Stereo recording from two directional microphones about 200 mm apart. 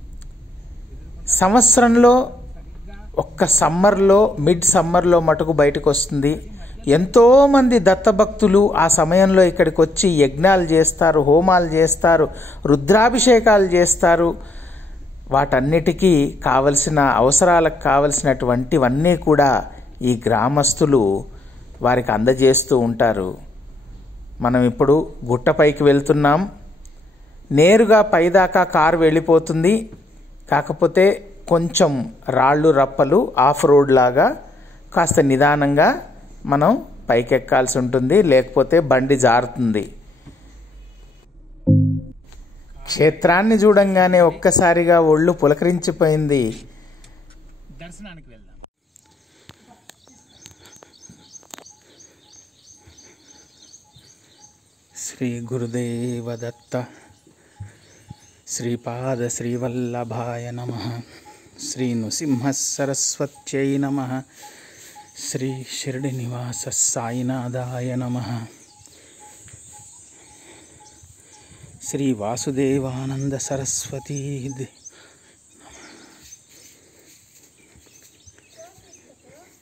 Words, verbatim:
సంవత్సరంలో ఒక్క సమ్మర్లో మిడ్ సమ్మర్లో మటుకు బయటకు వస్తుంది. ఎంతోమంది దత్తభక్తులు ఆ సమయంలో ఇక్కడికి వచ్చి యజ్ఞాలు చేస్తారు, హోమాలు చేస్తారు, రుద్రాభిషేకాలు చేస్తారు. వాటన్నిటికీ కావలసిన అవసరాలకు కావలసినటువంటివన్నీ కూడా ఈ గ్రామస్తులు వారికి అందజేస్తూ ఉంటారు. మనం ఇప్పుడు గుట్టపైకి వెళ్తున్నాం. నేరుగా పైదాకా కారు వెళ్ళిపోతుంది. కాకపోతే కొంచెం రాళ్ళు రప్పలు ఆఫ్ రోడ్ లాగా కాస్త నిదానంగా మనం పైకెక్కాల్సి ఉంటుంది, లేకపోతే బండి జారుతుంది. క్షేత్రాన్ని చూడంగానే ఒక్కసారిగా ఒళ్ళు పులకరించిపోయింది. దర్శనానికి వెళ్దాం. శ్రీ గురుదేవ దత్త శ్రీపాద శ్రీవల్లభాయ నమః. శ్రీ నృసింహ సరస్వత్యై నమః. శ్రీ షిర్డి నివాస సాయినాథాయ నమః. శ్రీ వాసుదేవానంద సరస్వతీ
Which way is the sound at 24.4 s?
10° left (ahead or behind).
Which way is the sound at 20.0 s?
10° left (ahead or behind).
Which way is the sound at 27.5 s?
10° left (ahead or behind).